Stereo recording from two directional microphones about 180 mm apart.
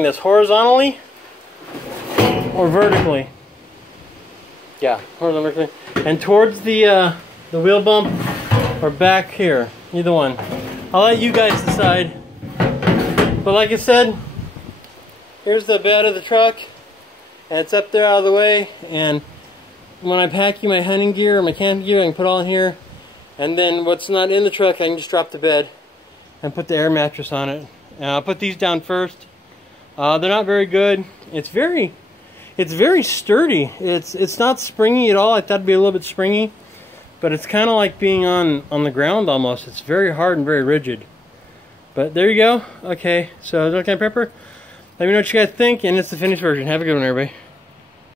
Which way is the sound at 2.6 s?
5° left (ahead or behind).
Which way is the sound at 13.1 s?
5° left (ahead or behind).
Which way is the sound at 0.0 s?
10° left (ahead or behind).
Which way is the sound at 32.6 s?
15° left (ahead or behind).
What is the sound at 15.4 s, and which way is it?
Speech, 25° left (ahead or behind).